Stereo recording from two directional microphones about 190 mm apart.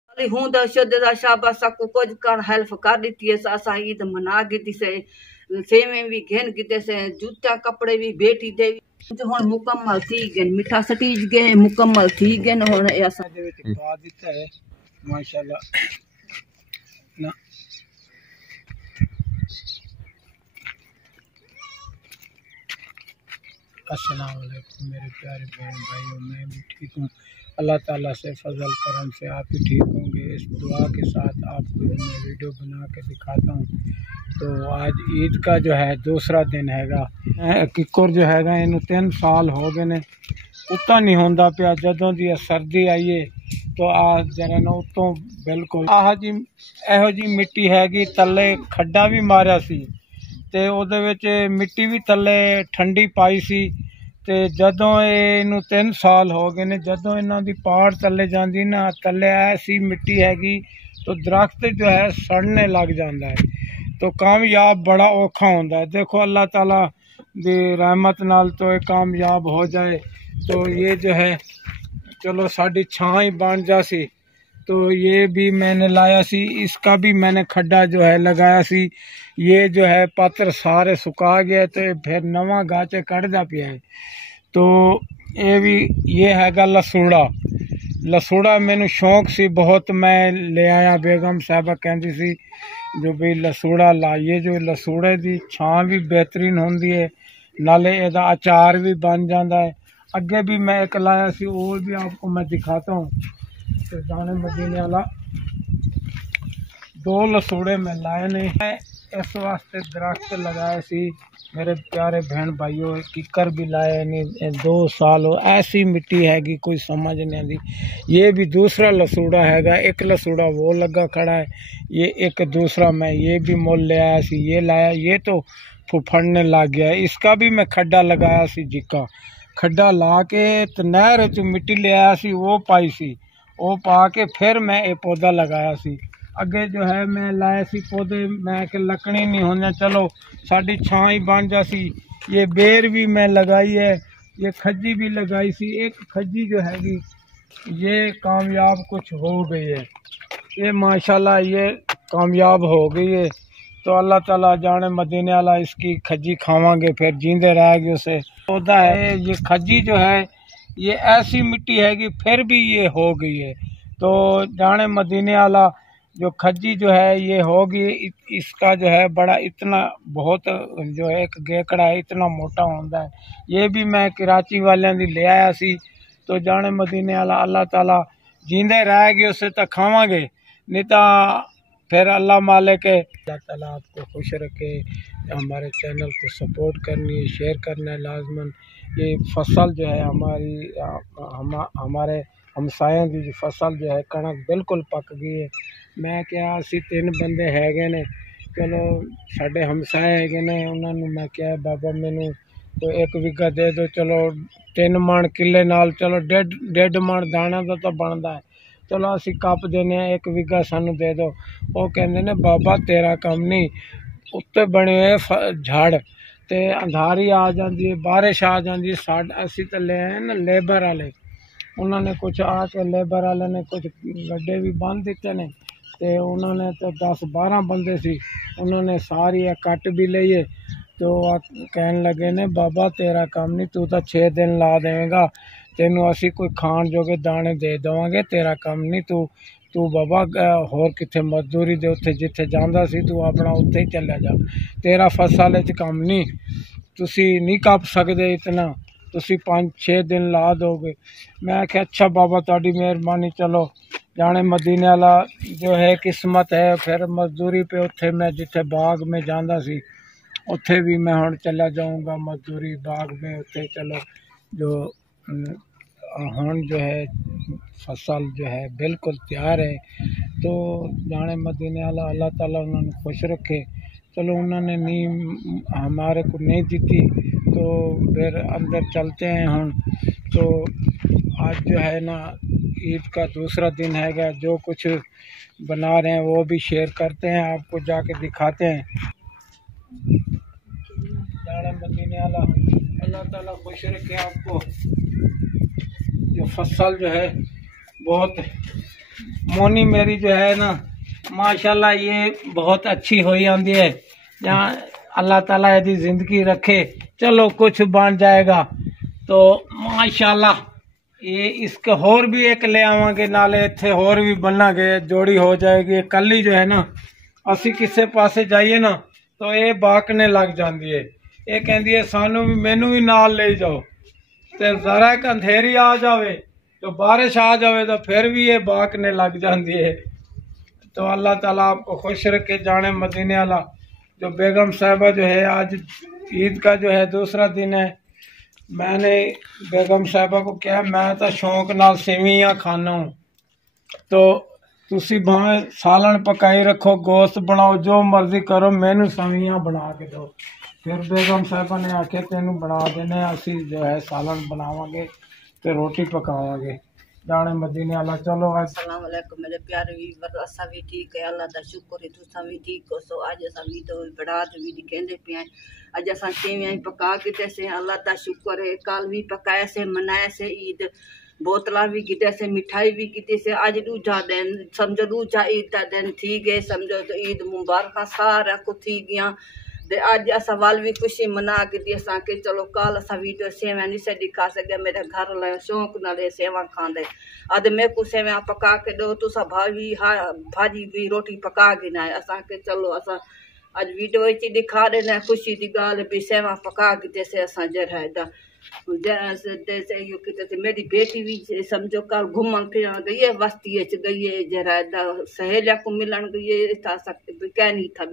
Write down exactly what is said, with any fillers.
हूं दहशत दा शाबाश को कुछ कर हेल्प कर दी है असा ईद मना गी से सेवे भी घेन गी से जूता कपड़े भी बेटी दे हुन मुकम्मल थी गए मिठा सटीज गए मुकम्मल थी गए हुन असा दे विच पा दिता है माशाल्लाह ना अस्सलाम वालेकुम मेरे प्यारे बहन भाइयों, मैं भी ठीक हूँ। अल्लाह ताला से फजल करम से आप भी ठीक होंगे। इस दुआ के साथ आपको मैं वीडियो बना के दिखाता हूँ। तो आज ईद का जो है दूसरा दिन हैगा। किक्कुर जो हैगा इन तीन साल हो गए ने उत्ता नहीं होंदा पिया। जदों दी सर्दी आई है तो आज जरा ना उत्तों बिल्कुल आह जी एहो जी मिट्टी हैगी तले खड्डा भी मारिया सी ते उहदे विच मिट्टी भी थले ठंडी पाई सी ते जदों इनू तीन साल हो गए ने जदों इन्हां दी पाड़ थले जांदी ना थले ऐसी मिट्टी हैगी तो दरख्त जो है सड़ने लग जाता है तो कामयाब बड़ा औखा होंदा है। देखो अल्लाह ताला दी रहमत नाल तो ये कामयाब हो जाए तो ये जो है चलो साड़ी छां ही बन जासी। तो ये भी मैंने लाया सी, इसका भी मैंने खड्डा जो है लगाया सी। ये जो है पत्थर सारे सुखा गया तो फिर नवा गाचे कटदा पिया है। तो ये भी ये हैगा लसूड़ा। लसूड़ा मैनू शौक सी बहुत, मैं ले आया। बेगम साहबा कहती सी जो भी लसूड़ा लाइए, जो लसूड़े की छां भी बेहतरीन होंदी है नाले एदा अचार भी बन जाता है। अगे भी मैं एक लाया सी और भी आपको मैं दिखाता हूँ। तो दाने मदीने वाला दो लसूड़े में लाए ने इस वास्ते दरख्त लगाए सी मेरे प्यारे बहन भाइयों। किकर भी लाए नहीं दो साल हो ऐसी मिट्टी हैगी कोई समझ नहीं आती। ये भी दूसरा लसूड़ा हैगा, एक लसूड़ा वो लगा खड़ा है, ये एक दूसरा मैं ये भी मोल ले आया सी। ये लाया ये तो फुफड़ने लग गया। इसका भी मैं खड्डा लगाया सी, जिक्का खड्डा ला के तो नहर च मिट्टी ले आया सी, वो पाई सी, वो पा के फिर मैं ये पौधा लगाया सी। अगे जो है मैं लाया सी पौधे, मैं कि लकड़ी नहीं होना चलो साड़ी छां ही बन जासी। ये बेर भी मैं लगाई है, ये खज्जी भी लगाई सी। एक खज्जी जो हैगी ये कामयाब कुछ हो गई है, ये माशाल्लाह ये कामयाब हो गई है। तो अल्लाह ताला जाने मदीने वाला इसकी खज्जी खावांगे फिर जींदे रहेंगे उसे। पौधा है ये खज्जी जो है ये ऐसी मिट्टी हैगी फिर भी ये हो गई है। तो जाने मदीने वाला जो खज्जी जो है ये होगी, इसका जो है बड़ा इतना बहुत जो है एक गेकड़ा है इतना मोटा होता है। ये भी मैं कराची वाले दी ले आया सी। तो जाने मदीने वाला अल्लाह ताला जींदे रहेगी उसे तो खावांगे, नहीं तो फिर अल्लाह मालिक अल्लाह ताला आपको खुश रखे। हमारे चैनल को सपोर्ट करनी है, शेयर करना है लाजमन। ये फसल जो है हमारी हम हमारे हमसायों की जो फसल जो है कणक बिल्कुल पक गई है। मैं क्या असी तीन बंदे हैगे ने, चलो साढ़े हमसाए हैगे ने, उन्होंने मैं क्या बाबा मैनू तो एक विगा दे दो, चलो तीन मन किले नाल चलो डेढ़ डेढ़ मन दाना का तो बनता है, चलो असी कप देने एक विगा सानू दे दो। वो कहते ने बाबा तेरा कम नहीं, उत्ते बने हुए झाड़ ते अंधारी आ जाती है, बारिश आ जाती है, साढ़े असी तो ले आए ना लेबर वाले उन्होंने कुछ आके लेबर वाले ने कुछ गड्ढे भी बांध दिते ने ते उन्होंने तो दस बारह बंदे सी उन्होंने सारी कट भी लिए। तो कहन लगे ने बाबा तेरा काम नहीं, तू तो छे दिन ला देगा, तेनू असी कोई खाण जोगे दाने दे देवांगे, तेरा काम नहीं, तू तू बाबा होर किथे मजदूरी दे उत्थे जिथे जांदा सी तू अपना उत्थे ही चला जा, तेरा फसल च काम नहीं, तुसी नहीं कप सकदे इतना, तुसी पाँच छे दिन ला दोगे। मैं आख्या अच्छा बाबा तुहाडी मेहरबानी, चलो जाने मदीने वाला जो है किस्मत है। फिर मजदूरी पे उत्थे मैं जिथे बाग में जांदा सी उत्थे भी मैं हुण चला जाऊँगा मजदूरी बाग में, उत्थे चलो जो हुण जो है फसल जो है बिल्कुल तैयार है। तो जाने मदीने वाला अल्लाह ताला उन्होंने खुश रखे। चलो उन्होंने नींव हमारे को नहीं दी तो फिर अंदर चलते हैं हम। तो आज जो है ना ईद का दूसरा दिन हैगा, जो कुछ बना रहे हैं वो भी शेयर करते हैं, आपको जाके दिखाते हैं। जाने मदीने वाला अल्लाह ताला खुश रखे आपको। जो फसल जो है बहुत मोनी मेरी जो है ना माशाल्लाह ये बहुत अच्छी होई आंदी है, जहाँ अल्लाह ताला यदि ज़िंदगी रखे चलो कुछ बन जाएगा। तो माशाल्लाह ये इसके होर भी एक ले आवांगे, नाले इत्थे होर भी बनांगे, जोड़ी हो जाएगी। कल ही जो है ना असी किसे पासे जाइए ना तो ये बाकने लग जाती है, ये कहती है सानू भी मैनू भी नाल ले जाओ। तो जरा एक अंधेरी आ जावे तो बारिश आ जावे तो फिर भी ये बाकने लग जाती है। तो अल्लाह ताला आपको खुश रखे। जाने मदीने वाला जो बेगम साहिबा जो है आज ईद का जो है दूसरा दिन है, मैंने बेगम साहिबा को कहा मैं तो शौक नाल सेवियाँ खाना हूँ, तो तुसी भावें सालन पकाई रखो, गोश्त बनाओ, जो मर्जी करो, मैनू सेवियाँ बना के दो। फिर बेगम साहिबा ने आखे तेनू बना देने, असी जो है सालन बनावांगे तो रोटी पकावांगे। जाने मदीने वाला चलो। अस्सलाम वालेकुम मेरे प्यारे वीवर, असा भी ठीक है, अल्लाह दा शुक्र है, तुसा भी ठीक हो। सो अज असा भी तो बड़ा तो भी कहते पे अज असा सेवियां पका के से अल्लाह दा शुक्र है। कल भी पकाया से मनाया से ईद, बोतला भी की से मिठाई भी की से। अज दूजा दिन समझो दूजा ईद का दिन थी गए, समझो तो ईद मुबारक सारा को थी गया। अज असा वाल भी खुशी मना की असा के चलो कल असा वीडियो सेवा नहीं से दिखा सके, मेरे घर लाए शौक नाले सेवा खांदे अद मेरे को सेवा पका के दो, तुसा भाभी हा भाजी भी रोटी पका के ना असा के चलो असा अज वीडियो च दिखा देना खुशी की गाल भी सेवा पका के जैसे असा जरा जैसे यो कि मेरी बेटी भी समझो कल घूमन फिरन गई है, बस्ती गई है, जरा सहेलिया को मिलन गई है, कह नहीं था।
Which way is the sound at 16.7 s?
50° right (ahead or behind).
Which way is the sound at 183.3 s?
Centre (ahead or behind).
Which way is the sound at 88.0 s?
60° right (ahead or behind).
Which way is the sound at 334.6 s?
5° left (ahead or behind).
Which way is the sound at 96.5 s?
20° right (ahead or behind).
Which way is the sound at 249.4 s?
10° left (ahead or behind).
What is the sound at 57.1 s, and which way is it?
Speech, 40° right (ahead or behind).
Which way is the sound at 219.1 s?
55° left (ahead or behind).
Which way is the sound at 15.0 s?
60° right (ahead or behind).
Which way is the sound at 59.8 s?
40° right (ahead or behind).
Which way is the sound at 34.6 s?
30° right (ahead or behind).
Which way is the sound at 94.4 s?
50° right (ahead or behind).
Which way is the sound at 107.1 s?
40° right (ahead or behind).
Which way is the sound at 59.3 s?
70° right (ahead or behind).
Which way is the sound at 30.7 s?
25° right (ahead or behind).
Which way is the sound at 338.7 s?
50° left (ahead or behind).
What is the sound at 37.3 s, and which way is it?
Speech, 55° right (ahead or behind).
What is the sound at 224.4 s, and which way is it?
Speech, 40° left (ahead or behind).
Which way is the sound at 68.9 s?
60° right (ahead or behind).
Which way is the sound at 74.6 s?
60° right (ahead or behind).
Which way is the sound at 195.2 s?
20° left (ahead or behind).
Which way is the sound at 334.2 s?
10° right (ahead or behind).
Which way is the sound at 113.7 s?
15° right (ahead or behind).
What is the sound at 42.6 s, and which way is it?
Speech, 80° right.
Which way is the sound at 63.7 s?
70° right (ahead or behind).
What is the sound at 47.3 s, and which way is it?
Speech, 35° right (ahead or behind).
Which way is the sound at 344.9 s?
40° right (ahead or behind).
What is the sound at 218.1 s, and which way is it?
Speech, 30° right (ahead or behind).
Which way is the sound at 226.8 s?
35° left (ahead or behind).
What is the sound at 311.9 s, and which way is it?
Speech, 20° right (ahead or behind).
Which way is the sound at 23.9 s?
25° right (ahead or behind).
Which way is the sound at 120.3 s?
65° right (ahead or behind).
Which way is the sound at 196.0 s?
40° left (ahead or behind).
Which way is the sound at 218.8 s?
35° left (ahead or behind).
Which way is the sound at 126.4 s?
75° right (ahead or behind).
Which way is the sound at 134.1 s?
25° right (ahead or behind).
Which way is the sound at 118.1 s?
70° right (ahead or behind).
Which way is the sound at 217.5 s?
40° right (ahead or behind).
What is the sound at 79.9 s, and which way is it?
A man's voice, 70° right (ahead or behind).